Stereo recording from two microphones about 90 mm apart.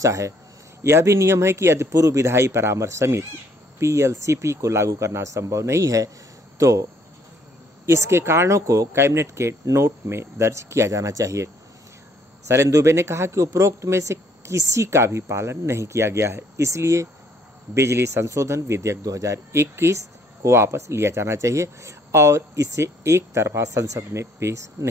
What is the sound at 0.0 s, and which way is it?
Speech, 35° right (ahead or behind).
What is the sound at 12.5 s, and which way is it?
A man's voice, 35° right (ahead or behind).